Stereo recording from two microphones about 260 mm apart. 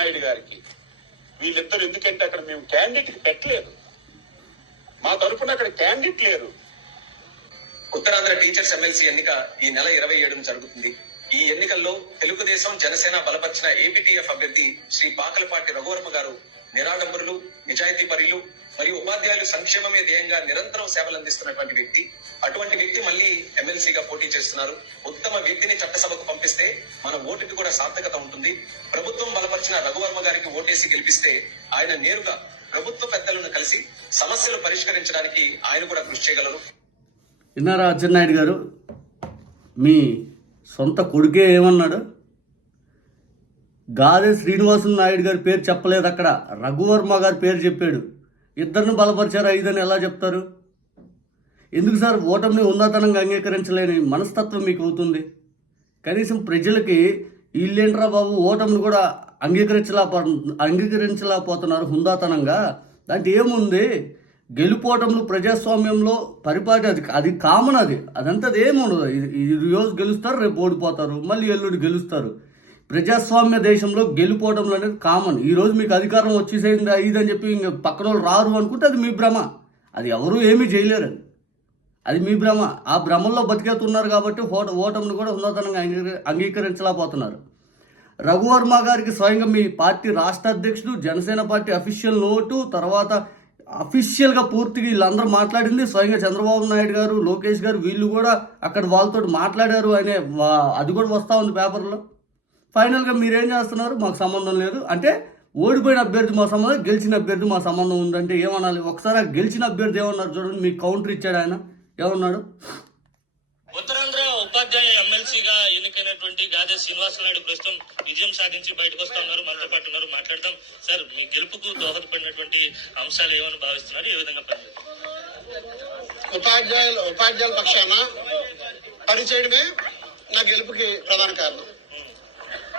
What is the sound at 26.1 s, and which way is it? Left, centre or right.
Speech, centre.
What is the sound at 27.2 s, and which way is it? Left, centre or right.
Speech, right.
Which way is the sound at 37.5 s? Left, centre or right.
Centre.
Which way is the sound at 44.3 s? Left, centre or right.
Centre.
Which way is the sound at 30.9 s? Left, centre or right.
Right.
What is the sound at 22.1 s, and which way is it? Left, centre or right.
Music, right.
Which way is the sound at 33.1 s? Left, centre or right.
Right.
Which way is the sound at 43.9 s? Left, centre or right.
Centre.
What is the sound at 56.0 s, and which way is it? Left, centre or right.
A man's voice, centre.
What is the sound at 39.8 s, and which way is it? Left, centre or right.
Speech, centre.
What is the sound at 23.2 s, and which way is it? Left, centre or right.
Speech, right.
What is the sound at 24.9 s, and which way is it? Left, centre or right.
Speech, right.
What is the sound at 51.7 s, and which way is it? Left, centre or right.
A man's voice, centre.